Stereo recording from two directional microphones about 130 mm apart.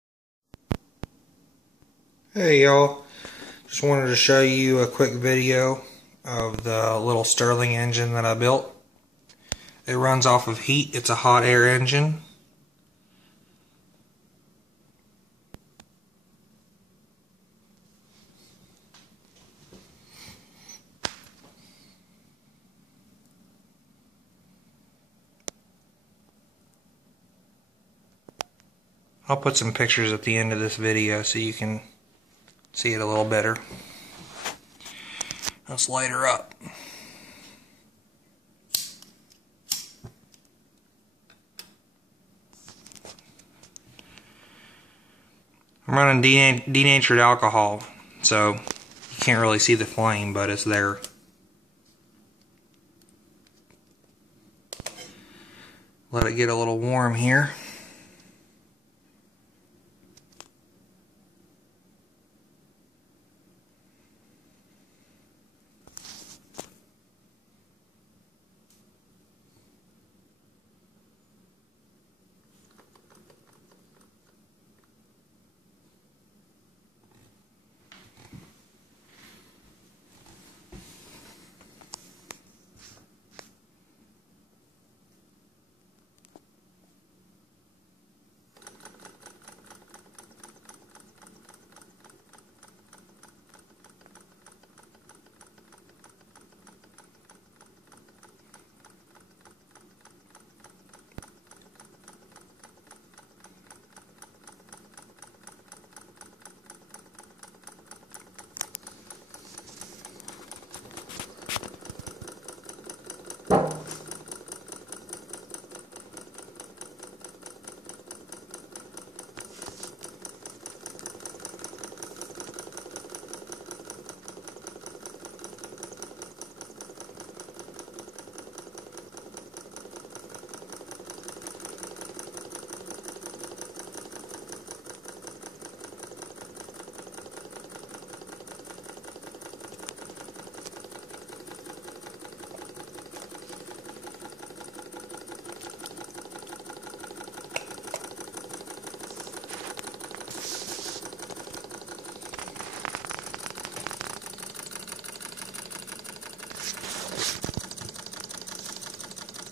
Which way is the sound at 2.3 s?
10° left (ahead or behind).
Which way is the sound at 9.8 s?
15° left (ahead or behind).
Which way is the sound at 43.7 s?
5° left (ahead or behind).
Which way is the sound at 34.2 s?
Centre (ahead or behind).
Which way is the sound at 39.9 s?
Centre (ahead or behind).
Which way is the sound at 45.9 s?
10° left (ahead or behind).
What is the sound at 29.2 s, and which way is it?
Speech, 5° left (ahead or behind).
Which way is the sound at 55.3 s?
10° left (ahead or behind).